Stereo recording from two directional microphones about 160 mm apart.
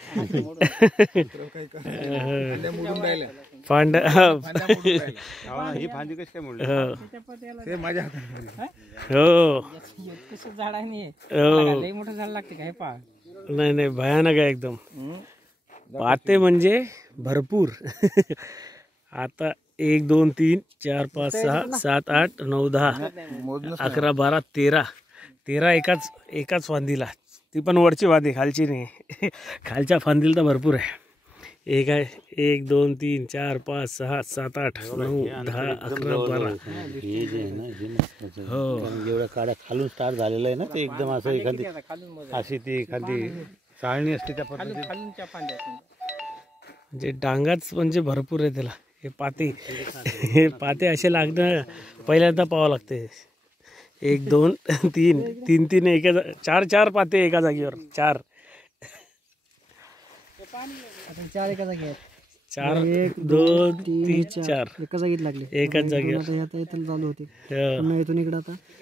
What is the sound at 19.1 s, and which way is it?
Speech, 10° right (ahead or behind).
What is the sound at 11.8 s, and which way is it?
Speech, 25° right (ahead or behind).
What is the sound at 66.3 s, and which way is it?
Speech, 40° right (ahead or behind).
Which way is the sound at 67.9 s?
50° right (ahead or behind).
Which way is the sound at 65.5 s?
Centre (ahead or behind).